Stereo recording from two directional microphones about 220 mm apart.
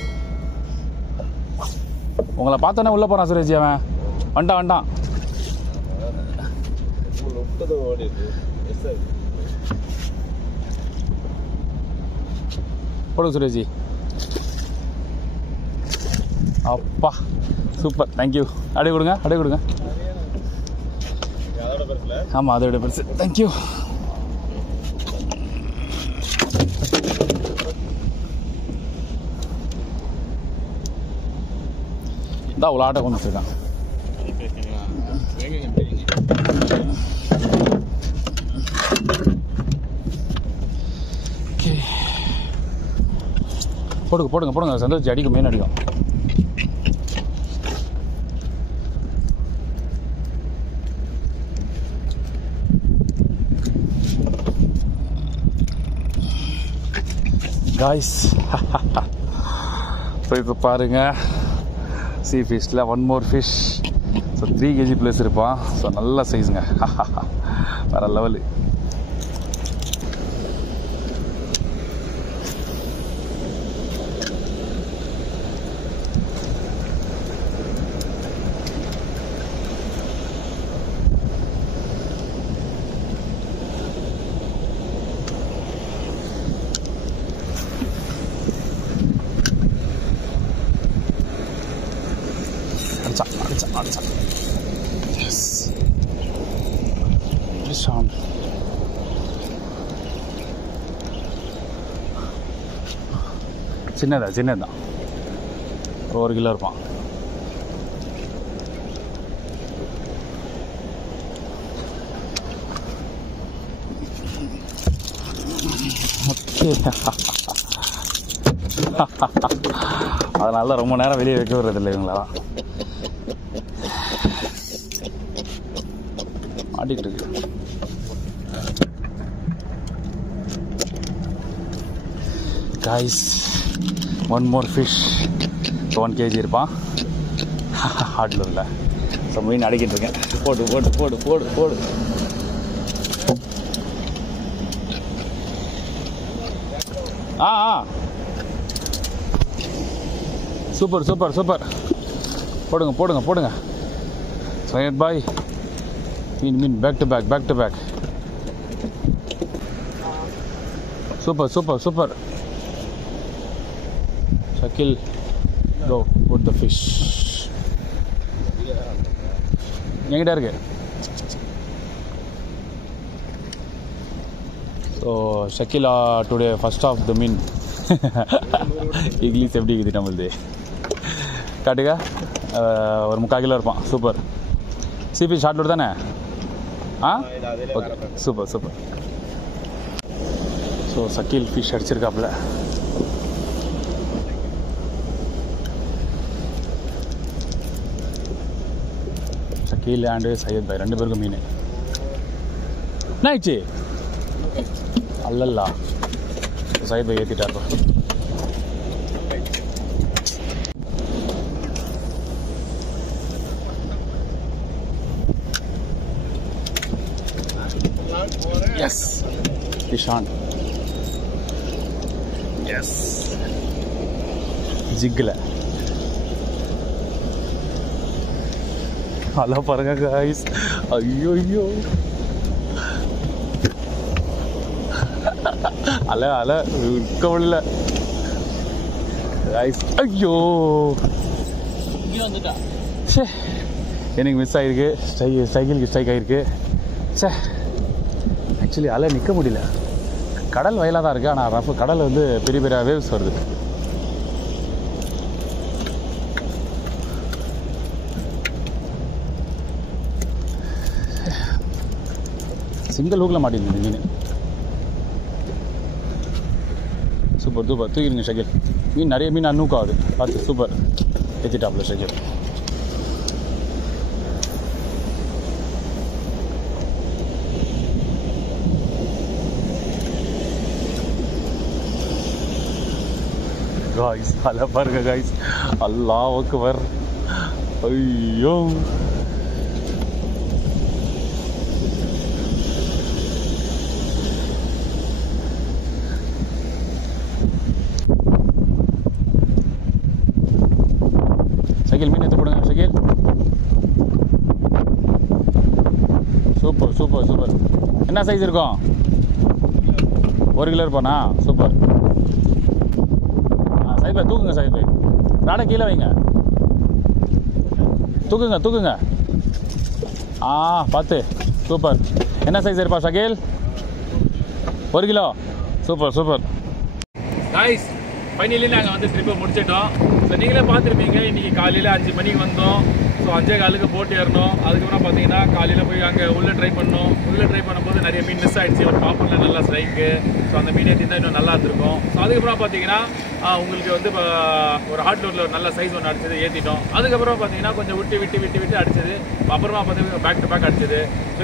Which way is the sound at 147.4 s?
15° left (ahead or behind).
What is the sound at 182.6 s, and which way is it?
Speech, 10° left (ahead or behind).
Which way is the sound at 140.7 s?
25° left (ahead or behind).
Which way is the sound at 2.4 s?
20° left (ahead or behind).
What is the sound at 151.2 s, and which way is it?
Speech, 5° right (ahead or behind).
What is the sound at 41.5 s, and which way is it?
Gasp, 10° left (ahead or behind).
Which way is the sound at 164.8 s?
35° left (ahead or behind).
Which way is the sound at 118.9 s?
5° left (ahead or behind).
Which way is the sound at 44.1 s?
5° left (ahead or behind).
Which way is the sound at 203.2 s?
15° left (ahead or behind).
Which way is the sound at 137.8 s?
10° left (ahead or behind).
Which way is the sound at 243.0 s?
10° left (ahead or behind).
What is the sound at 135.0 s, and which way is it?
Speech, 5° left (ahead or behind).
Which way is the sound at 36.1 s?
25° left (ahead or behind).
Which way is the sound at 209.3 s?
45° left (ahead or behind).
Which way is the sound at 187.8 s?
5° left (ahead or behind).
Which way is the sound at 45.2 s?
10° left (ahead or behind).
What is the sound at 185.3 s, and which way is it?
Speech, 10° left (ahead or behind).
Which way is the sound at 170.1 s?
5° left (ahead or behind).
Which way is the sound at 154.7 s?
Centre (ahead or behind).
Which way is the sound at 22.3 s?
25° left (ahead or behind).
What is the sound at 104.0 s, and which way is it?
Speech, 5° right (ahead or behind).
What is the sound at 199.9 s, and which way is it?
Speech, 10° left (ahead or behind).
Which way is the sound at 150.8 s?
25° right (ahead or behind).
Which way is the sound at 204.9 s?
15° left (ahead or behind).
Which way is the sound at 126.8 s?
5° left (ahead or behind).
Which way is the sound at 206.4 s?
Centre (ahead or behind).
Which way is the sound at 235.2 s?
Centre (ahead or behind).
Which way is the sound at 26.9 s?
Centre (ahead or behind).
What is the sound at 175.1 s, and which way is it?
Speech, 30° left (ahead or behind).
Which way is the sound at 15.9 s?
20° left (ahead or behind).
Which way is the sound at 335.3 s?
5° right (ahead or behind).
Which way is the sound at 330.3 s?
10° right (ahead or behind).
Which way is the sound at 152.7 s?
5° left (ahead or behind).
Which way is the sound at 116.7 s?
15° left (ahead or behind).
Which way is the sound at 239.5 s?
5° left (ahead or behind).